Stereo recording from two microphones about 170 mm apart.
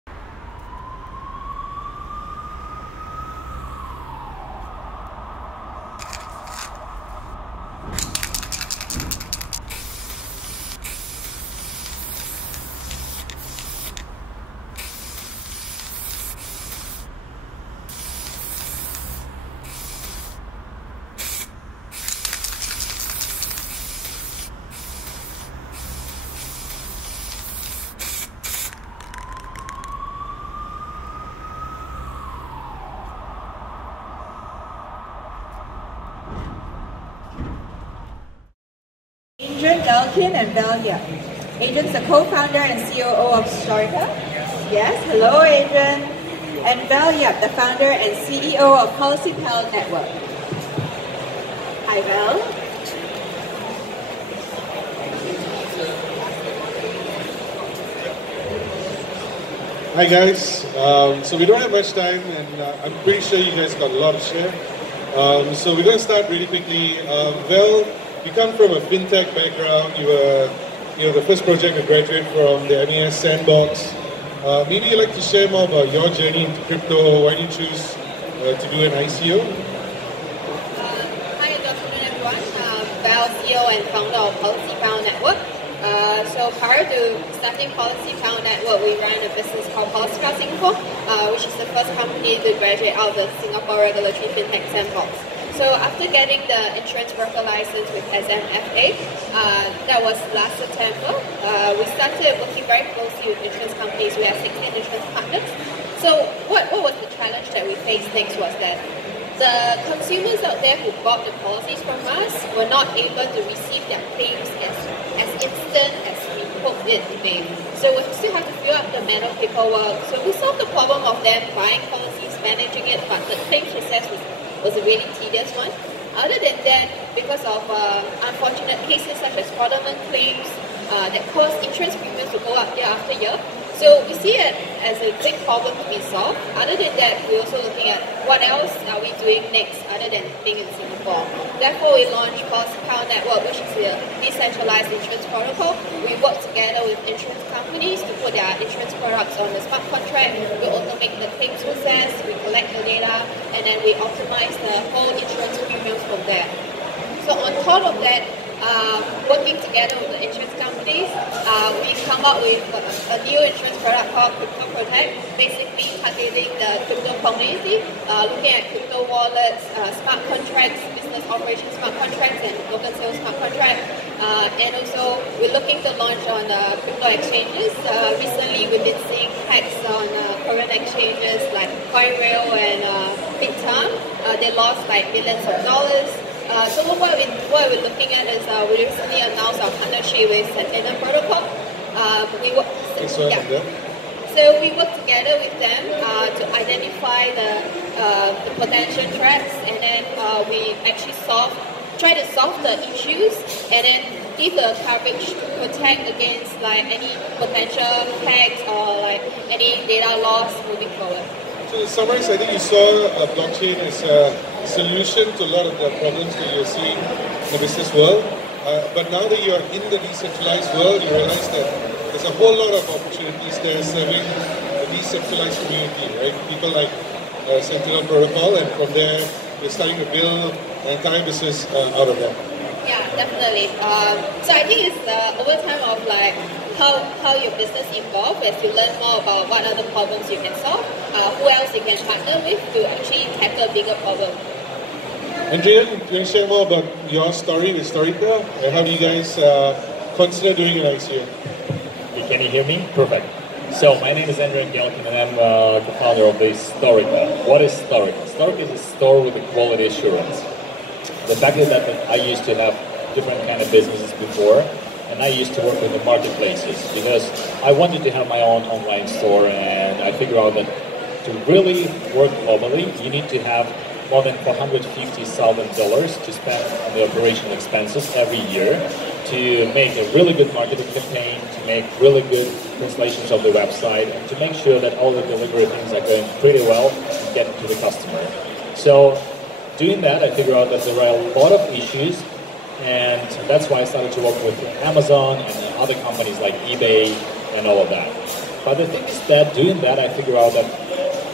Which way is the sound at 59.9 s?
25° right (ahead or behind).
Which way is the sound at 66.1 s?
25° right (ahead or behind).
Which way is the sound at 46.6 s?
15° right (ahead or behind).